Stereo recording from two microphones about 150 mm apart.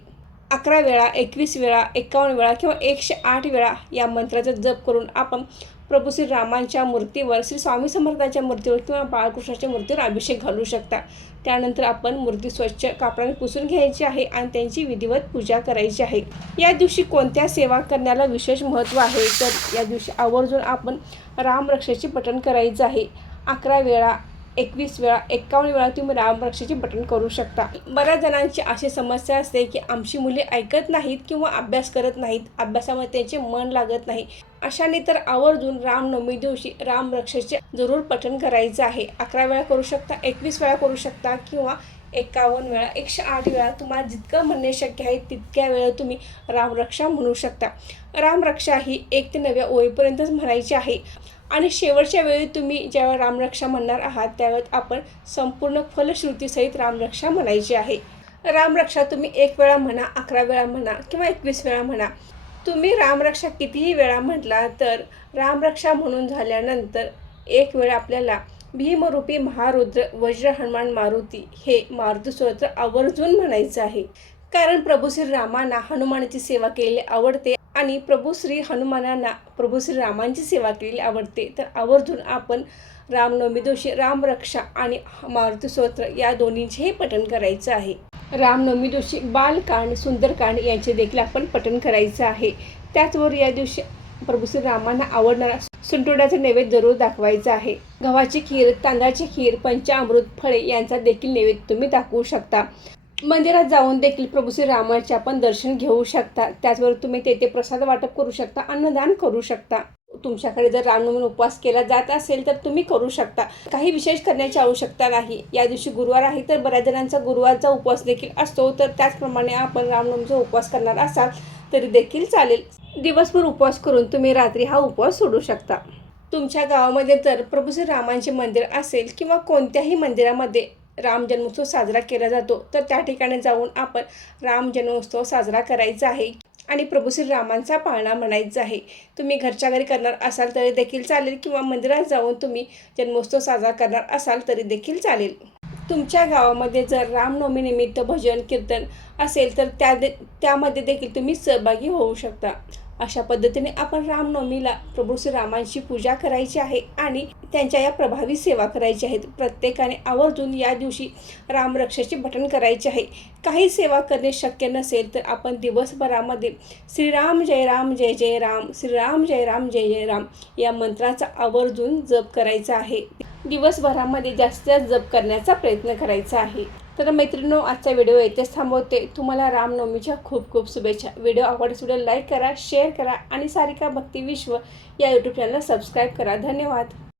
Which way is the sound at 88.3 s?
35° left (ahead or behind).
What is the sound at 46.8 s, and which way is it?
A woman's voice, 50° left (ahead or behind).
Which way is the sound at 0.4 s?
45° left (ahead or behind).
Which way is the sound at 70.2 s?
55° left (ahead or behind).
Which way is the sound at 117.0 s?
40° left (ahead or behind).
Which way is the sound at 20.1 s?
20° left (ahead or behind).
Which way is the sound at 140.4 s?
55° left (ahead or behind).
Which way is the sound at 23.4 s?
30° left (ahead or behind).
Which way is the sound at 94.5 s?
40° left (ahead or behind).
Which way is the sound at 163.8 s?
50° left (ahead or behind).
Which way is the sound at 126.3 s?
50° left (ahead or behind).